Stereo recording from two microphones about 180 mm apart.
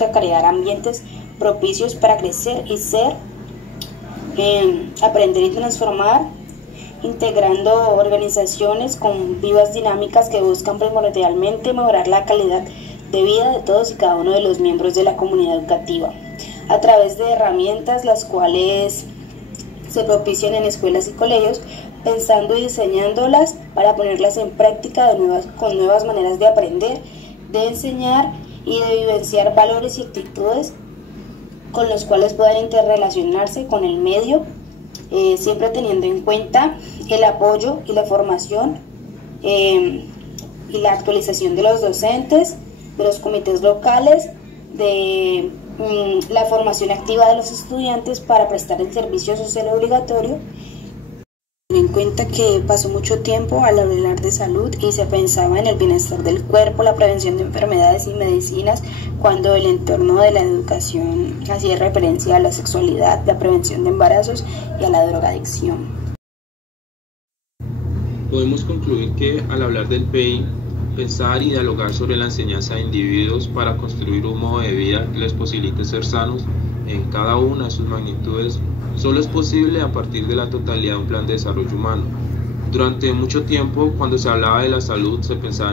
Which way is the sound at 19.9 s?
45° left (ahead or behind).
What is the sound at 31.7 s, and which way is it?
A woman's voice, 35° left (ahead or behind).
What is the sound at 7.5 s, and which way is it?
A woman's voice, 35° left (ahead or behind).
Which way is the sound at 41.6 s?
50° left (ahead or behind).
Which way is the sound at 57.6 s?
55° left (ahead or behind).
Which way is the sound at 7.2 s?
50° left (ahead or behind).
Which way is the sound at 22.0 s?
45° left (ahead or behind).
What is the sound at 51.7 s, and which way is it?
A woman's voice, 45° left (ahead or behind).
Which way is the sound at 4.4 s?
40° left (ahead or behind).